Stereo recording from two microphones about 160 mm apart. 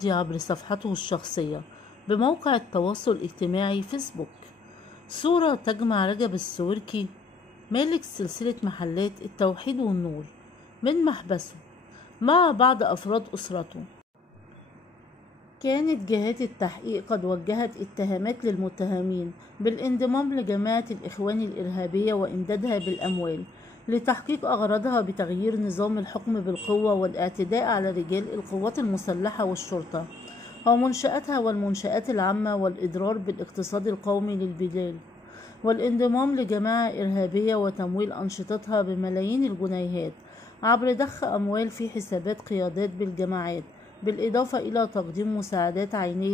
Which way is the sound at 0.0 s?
25° left (ahead or behind).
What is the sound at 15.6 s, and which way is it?
Speech, 25° left (ahead or behind).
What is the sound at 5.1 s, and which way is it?
Speech, 30° left (ahead or behind).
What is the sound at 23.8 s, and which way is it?
A woman's voice, 15° left (ahead or behind).